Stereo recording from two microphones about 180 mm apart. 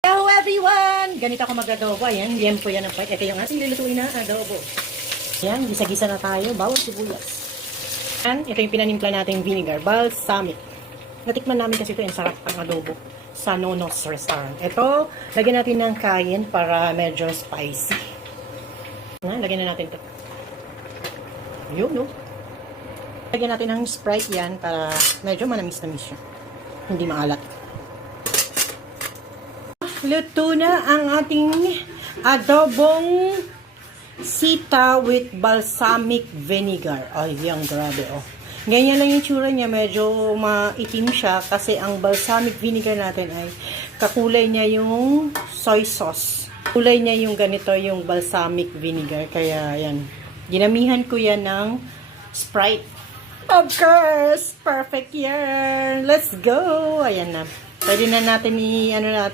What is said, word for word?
Hello everyone! Ganito ako mag-adobo. Ayan, liempo yan ang part. Ito yung ating lilutuin na adobo. Ayan, gisa-gisa na tayo. Bawang sibuyas. Ayan, ito yung pinanimpla nating vinegar. Balsamic. Natikman namin kasi ito yung sarap ang adobo sa Nono's Restaurant. Ito, lagyan natin ng cayenne para medyo spicy. Ayan, lagyan na natin ito. Yun, no? Lagyan natin ng Sprite yan para medyo manamis-namis siya. Hindi maalat. Luto na ang ating adobong sita with balsamic vinegar. Ay, yung grabe, oh. Ganyan lang yung tsura niya. Medyo maitim siya kasi ang balsamic vinegar natin ay kakulay niya yung soy sauce. Kulay niya yung ganito, yung balsamic vinegar. Kaya, yan. Ginamihan ko yan ng Sprite. Of course! Perfect yan! Let's go! Ayan na. Pwede na natin i- ano natin.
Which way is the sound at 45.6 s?
15° right (ahead or behind).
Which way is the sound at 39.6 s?
15° right (ahead or behind).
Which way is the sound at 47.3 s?
20° right (ahead or behind).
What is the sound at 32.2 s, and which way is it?
Speech, 15° right (ahead or behind).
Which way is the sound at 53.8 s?
15° right (ahead or behind).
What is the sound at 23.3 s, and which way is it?
Speech, 10° right (ahead or behind).